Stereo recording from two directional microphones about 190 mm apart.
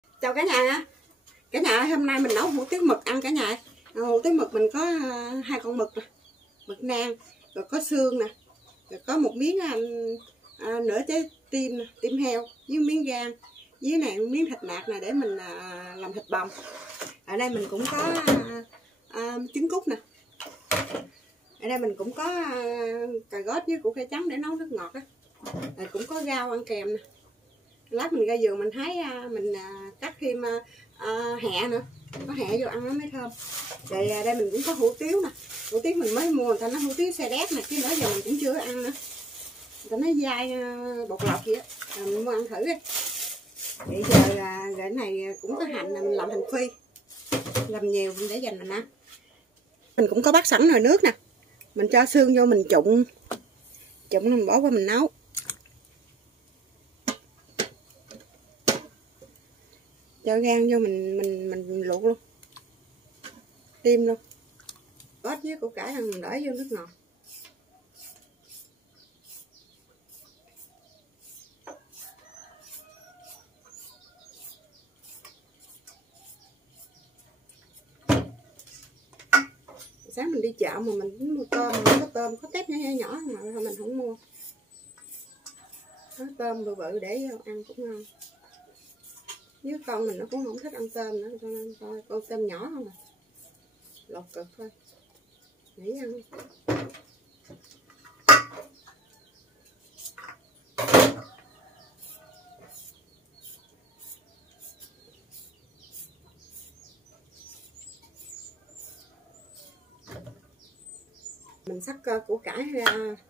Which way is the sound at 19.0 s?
Centre (ahead or behind).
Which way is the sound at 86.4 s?
10° right (ahead or behind).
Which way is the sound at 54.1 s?
60° right (ahead or behind).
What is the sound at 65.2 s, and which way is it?
Speech, 10° right (ahead or behind).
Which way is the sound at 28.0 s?
Centre (ahead or behind).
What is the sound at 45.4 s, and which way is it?
Speech, centre (ahead or behind).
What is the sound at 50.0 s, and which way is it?
Speech, 60° right (ahead or behind).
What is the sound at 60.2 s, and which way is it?
Speech, 45° right (ahead or behind).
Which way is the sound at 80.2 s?
10° right (ahead or behind).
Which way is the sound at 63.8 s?
50° right (ahead or behind).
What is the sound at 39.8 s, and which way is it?
Speech, 5° right (ahead or behind).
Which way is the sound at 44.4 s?
10° left (ahead or behind).